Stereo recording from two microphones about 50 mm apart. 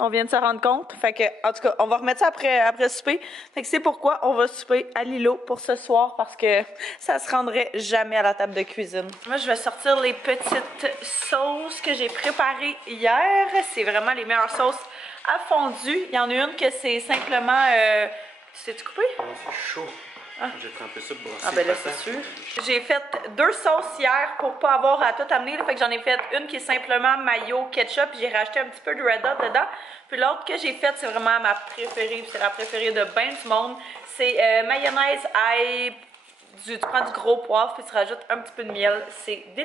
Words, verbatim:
On vient de se rendre compte. Fait que, en tout cas, on va remettre ça après, après souper. Fait que c'est pourquoi on va souper à l'îlot pour ce soir, parce que ça se rendrait jamais à la table de cuisine. Moi, je vais sortir les petites sauces que j'ai préparées hier. C'est vraiment les meilleures sauces à fondu. Il y en a une que c'est simplement... Euh... C'est-tu coupé? Non, c'est chaud. Ah. J'ai trempé ça pour brasser. Ah ben là, c'est sûr. J'ai fait deux sauces hier pour pas avoir à tout amener. Fait que j'en ai fait une qui est simplement mayo, ketchup. J'ai rajouté un petit peu de Red Hot dedans. Puis l'autre que j'ai faite, c'est vraiment ma préférée. C'est la préférée de ben du monde. C'est euh, mayonnaise, ail, du, tu prends du gros poivre, puis tu rajoutes un petit peu de miel. C'est délicieux.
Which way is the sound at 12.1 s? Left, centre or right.
Centre.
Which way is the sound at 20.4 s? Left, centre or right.
Centre.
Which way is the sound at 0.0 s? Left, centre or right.
Right.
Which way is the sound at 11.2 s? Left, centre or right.
Right.